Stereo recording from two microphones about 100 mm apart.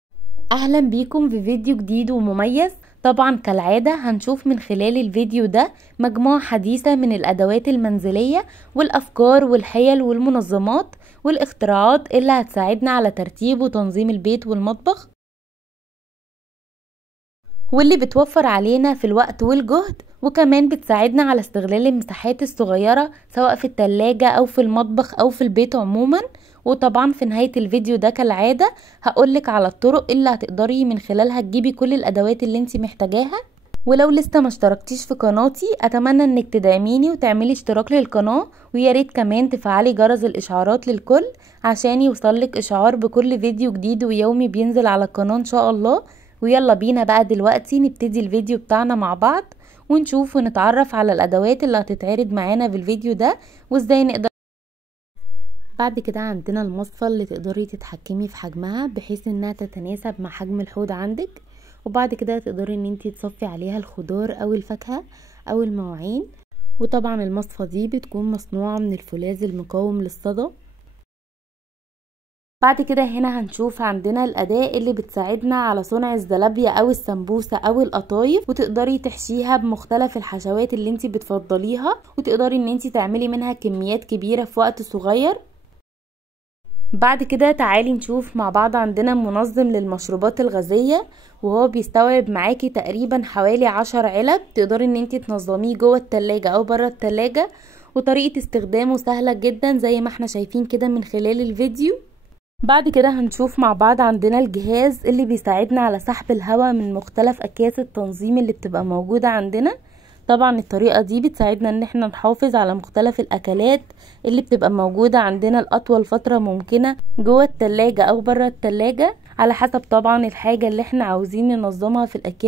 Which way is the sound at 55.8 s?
35° right (ahead or behind).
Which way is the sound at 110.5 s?
35° right (ahead or behind).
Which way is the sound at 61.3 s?
30° right (ahead or behind).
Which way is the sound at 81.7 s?
35° right (ahead or behind).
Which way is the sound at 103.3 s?
25° right (ahead or behind).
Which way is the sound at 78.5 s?
30° right (ahead or behind).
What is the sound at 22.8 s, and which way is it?
Speech, 20° right (ahead or behind).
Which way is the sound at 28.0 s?
30° right (ahead or behind).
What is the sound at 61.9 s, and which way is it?
A woman's voice, 25° right (ahead or behind).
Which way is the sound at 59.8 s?
20° right (ahead or behind).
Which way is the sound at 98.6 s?
35° right (ahead or behind).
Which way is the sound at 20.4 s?
25° right (ahead or behind).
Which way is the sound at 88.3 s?
30° right (ahead or behind).